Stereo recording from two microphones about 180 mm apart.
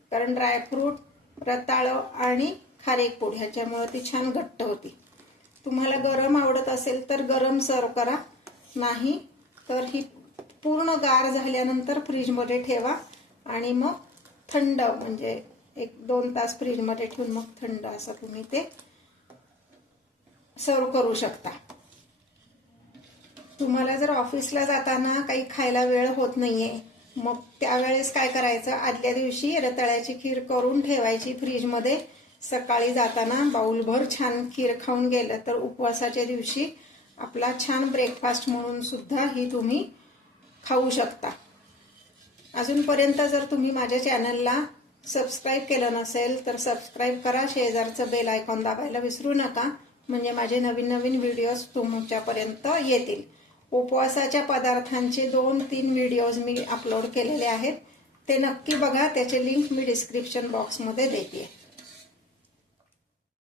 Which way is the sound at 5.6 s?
35° left (ahead or behind).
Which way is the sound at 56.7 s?
40° left (ahead or behind).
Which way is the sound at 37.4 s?
40° left (ahead or behind).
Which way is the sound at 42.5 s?
45° left (ahead or behind).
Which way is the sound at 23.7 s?
45° left (ahead or behind).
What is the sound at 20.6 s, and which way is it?
A woman's voice, 35° left (ahead or behind).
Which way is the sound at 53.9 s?
40° left (ahead or behind).